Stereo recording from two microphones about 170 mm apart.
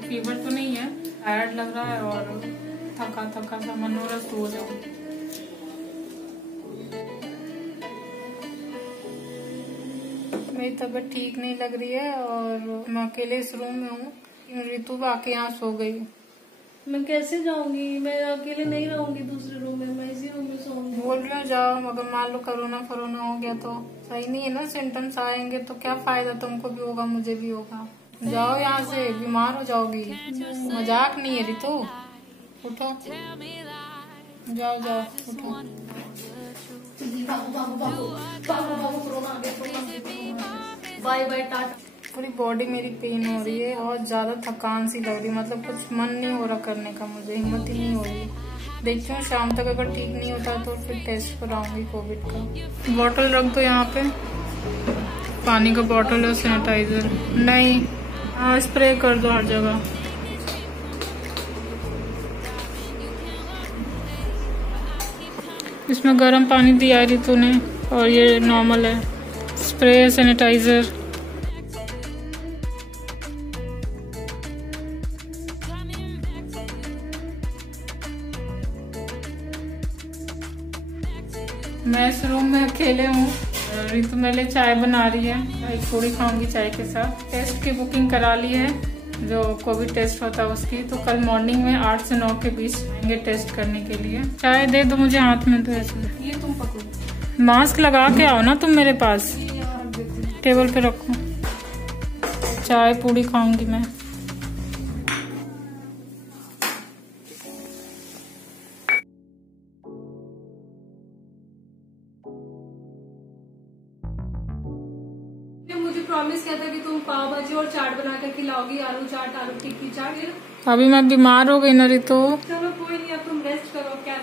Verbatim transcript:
Fever तो नहीं है, टायर्ड लग रहा है और थका थका सा मन हो रहा है, सो जाओ। मेरी तबीयत ठीक नहीं लग रही है और मैं अकेले इस रूम में हूँ। रितु आके यहाँ सो गई। मैं कैसे जाऊंगी, मैं अकेले नहीं रहूंगी दूसरे रूम में, मैं इसी रूम में सोऊंगी। बोल रहे हो जाओ, मगर मान लो कोरोना फरोना हो गया तो सही नहीं है ना, सिम्टम्स आएंगे तो क्या फायदा, तुमको भी होगा मुझे भी होगा। जाओ यहाँ से, बीमार हो जाओगी। मजाक नहीं है रितु, उठो जाओ जाओ उठो। Bye bye Tata. पूरी बॉडी मेरी पेन हो रही है और ज्यादा थकान सी लग रही है, मतलब कुछ मन नहीं हो रहा करने का, मुझे हिम्मत ही नहीं हो रही। देखती हूँ शाम तक अगर ठीक नहीं होता तो फिर टेस्ट कराऊंगी कोविड का। बॉटल रख दो यहाँ पे, पानी का बॉटल है, सैनिटाइजर नहीं, हाँ स्प्रे कर दो हर जगह। इसमें गर्म पानी दिया है तूने और ये नॉर्मल है, स्प्रे सैनिटाइजर। मैं इस रूम में अकेले हूँ। रितु मेरे लिए चाय बना रही है, एक पूरी खाऊंगी चाय के साथ। टेस्ट की बुकिंग करा ली है, जो कोविड टेस्ट होता है उसकी, तो कल मॉर्निंग में आठ से नौ के बीच आएंगे टेस्ट करने के लिए। चाय दे दो मुझे हाथ में, तो ऐसे ये तुम पकड़ो, मास्क लगा के आओ ना तुम मेरे पास, टेबल पे रखो। चाय पूरी खाऊंगी मैं। मुझे प्रॉमिस किया था कि तुम पाव भाजी और चाट बना कर खिलाओगी, आलू चाट, आलू टिक्की चाट। अभी मैं बीमार हो गई ना रितु। चलो कोई नहीं, अब तुम रेस्ट करो। क्या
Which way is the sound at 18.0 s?
10° left (ahead or behind).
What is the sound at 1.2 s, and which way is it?
Speech, centre (ahead or behind).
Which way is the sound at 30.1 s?
Centre (ahead or behind).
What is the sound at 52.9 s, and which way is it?
A woman's voice, 20° right (ahead or behind).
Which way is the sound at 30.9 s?
25° right (ahead or behind).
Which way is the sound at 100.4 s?
15° right (ahead or behind).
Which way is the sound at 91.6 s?
15° right (ahead or behind).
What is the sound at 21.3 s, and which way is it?
A woman's voice, 15° right (ahead or behind).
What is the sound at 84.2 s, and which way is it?
A woman's voice, 15° right (ahead or behind).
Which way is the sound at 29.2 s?
20° right (ahead or behind).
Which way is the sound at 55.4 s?
10° right (ahead or behind).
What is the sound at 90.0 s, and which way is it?
A woman's voice, 10° right (ahead or behind).